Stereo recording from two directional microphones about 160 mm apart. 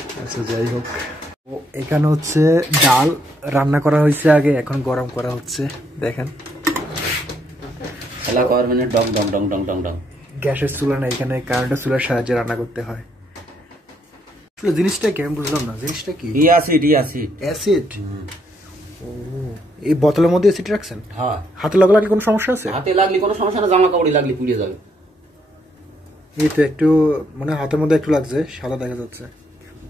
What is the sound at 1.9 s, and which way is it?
Speech, 20° right (ahead or behind).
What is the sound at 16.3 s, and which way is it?
Speech, 65° right (ahead or behind).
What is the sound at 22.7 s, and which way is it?
Speech, 40° right (ahead or behind).